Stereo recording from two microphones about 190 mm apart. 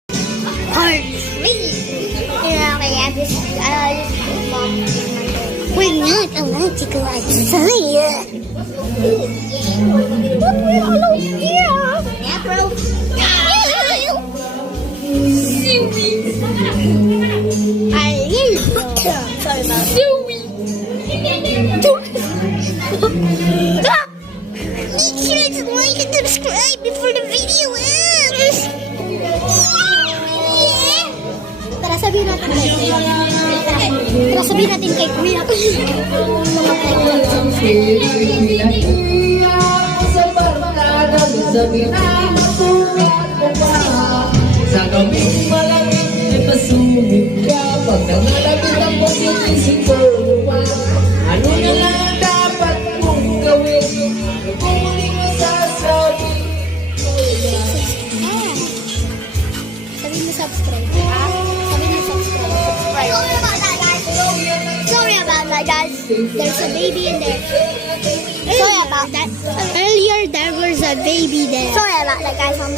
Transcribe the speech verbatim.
Part three. Kaya just, I just put mom in my bed. We're not allowed to go outside. But we're allowed here. Yeah, bro. I hate sorry about Zoe. Make sure to like and subscribe before the video ends. Tara, sabihin natin kay Kuya. Tara, sabihin natin kay Kuya. Sa kaming malamig ay pasungit ka. Pag nangalapit ang pag-iisip ko pa, ano na lang dapat mong gawin kung hindi mo sasabi? Ah, sabi mo subscribe. Ah, sabi mo subscribe. Subscribe. Sorry about that, guys. Sorry about that, guys. There's a baby in there. Sorry about that. Earlier there was a baby there. Sorry about that, guys.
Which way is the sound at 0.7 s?
10° right (ahead or behind).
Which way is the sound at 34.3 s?
25° right (ahead or behind).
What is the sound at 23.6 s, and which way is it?
Music, 5° left (ahead or behind).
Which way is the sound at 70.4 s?
40° right (ahead or behind).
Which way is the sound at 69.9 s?
70° right (ahead or behind).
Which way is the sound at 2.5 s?
10° right (ahead or behind).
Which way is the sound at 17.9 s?
Centre (ahead or behind).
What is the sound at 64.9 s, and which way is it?
Music, 35° right (ahead or behind).